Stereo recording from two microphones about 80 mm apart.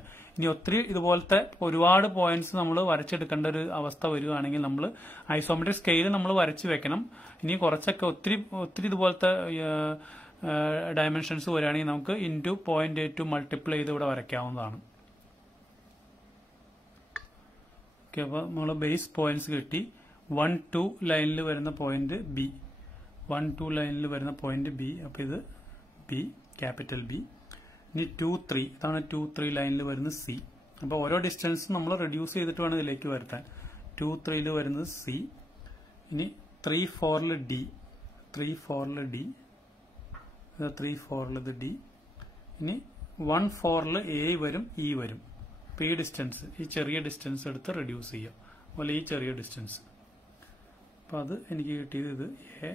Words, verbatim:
ഇനി ഒത്തിരി ഇതുപോലത്തെ ഒരുപാട് പോയിന്റ്സ് നമ്മൾ വരച്ചെടുക്കേണ്ട ഒരു അവസ്ഥ വരികയാണെങ്കിൽ നമ്മൾ ഐസോമെട്രിക് സ്കെയിൽ നമ്മൾ വരച്ചു വെക്കണം. ഇനി കുറച്ചൊക്കെ ഒത്തിരി ഒത്തിരി ഇതുപോലത്തെ ഡയമെൻഷൻസ് വരികയാണെങ്കിൽ നമുക്ക് into point eight to multiply ചെയ്ത് ഇവിടെ വരയ്ക്കാവുന്നതാണ്. ഓക്കെ, അപ്പോൾ നമ്മൾ ബേസ് പോയിന്റ്സ് കിട്ടി. വൺ ടു ലൈനിൽ വരുന്ന പോയിന്റ് ബി, വൺ ടു ലൈനിൽ വരുന്ന പോയിന്റ് ബി. അപ്പോൾ ഇത് ബി, ക്യാപിറ്റൽ ബി. ഇനി ടു ത്രീ, ഇതാണ് ടു ത്രീ ലൈനിൽ വരുന്ന സി. അപ്പോൾ ഓരോ ഡിസ്റ്റൻസും നമ്മൾ റെഡ്യൂസ് ചെയ്തിട്ട് വേണം ഇതിലേക്ക് വരുത്താൻ. ടു ത്രീയിൽ വരുന്നത് സി. ഇനി ത്രീ ഫോറിൽ ഡി, ത്രീ ഫോറിൽ ഡി, ത്രീ ഫോറിൽ ഇത് ഡി. ഇനി വൺ ഫോറിൽ എ വരും, ഇ വരും. അപ്പോൾ ഈ ഡിസ്റ്റൻസ്, ഈ ചെറിയ ഡിസ്റ്റൻസ് എടുത്ത് റെഡ്യൂസ് ചെയ്യാം. അതുപോലെ ഈ ചെറിയ ഡിസ്റ്റൻസ്. അപ്പോൾ അത് എനിക്ക് കിട്ടിയത് ഇത് എ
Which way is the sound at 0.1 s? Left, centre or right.
Left.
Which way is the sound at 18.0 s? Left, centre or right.
Left.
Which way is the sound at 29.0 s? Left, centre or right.
Left.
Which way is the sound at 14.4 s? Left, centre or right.
Left.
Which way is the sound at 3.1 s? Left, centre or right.
Centre.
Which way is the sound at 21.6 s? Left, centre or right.
Left.